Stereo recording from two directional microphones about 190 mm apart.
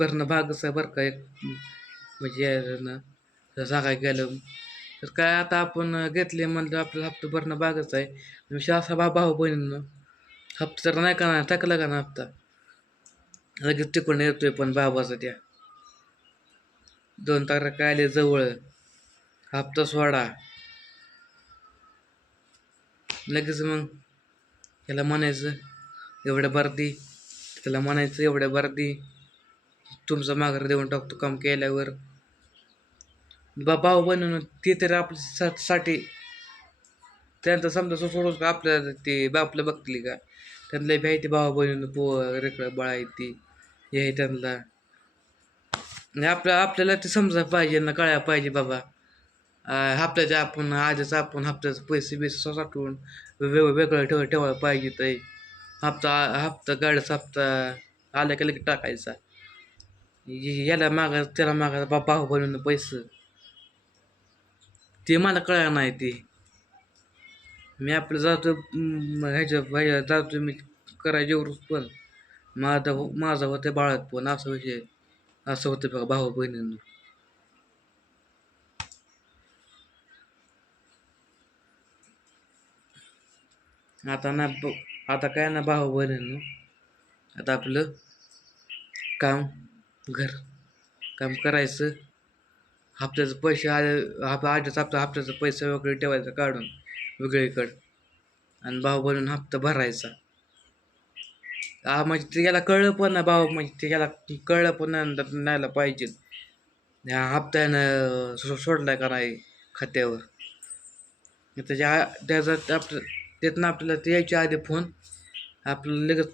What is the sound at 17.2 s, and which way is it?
Speech, 5° right (ahead or behind).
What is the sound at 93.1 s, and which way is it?
A man's voice, 5° right (ahead or behind).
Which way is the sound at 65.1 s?
Centre (ahead or behind).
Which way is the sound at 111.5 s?
5° right (ahead or behind).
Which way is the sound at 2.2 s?
5° right (ahead or behind).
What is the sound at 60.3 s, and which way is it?
Speech, 5° right (ahead or behind).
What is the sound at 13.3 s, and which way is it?
Speech, centre (ahead or behind).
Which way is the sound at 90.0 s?
5° right (ahead or behind).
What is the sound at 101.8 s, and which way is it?
A man's voice, centre (ahead or behind).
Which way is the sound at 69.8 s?
5° right (ahead or behind).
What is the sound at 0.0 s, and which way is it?
Speech, 5° right (ahead or behind).